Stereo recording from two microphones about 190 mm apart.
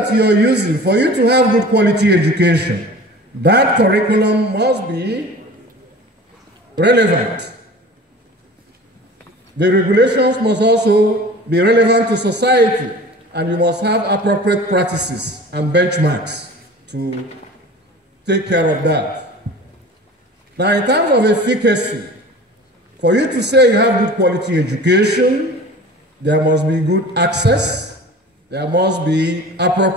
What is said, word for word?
you're using for you to have good quality education, that curriculum must be relevant. The regulations must also be relevant to society, and you must have appropriate practices and benchmarks to take care of that. Now, in terms of efficacy, for you to say you have good quality education, there must be good access, there must be appropriate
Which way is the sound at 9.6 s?
60° right (ahead or behind).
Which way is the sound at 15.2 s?
60° right (ahead or behind).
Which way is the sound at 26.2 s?
60° right (ahead or behind).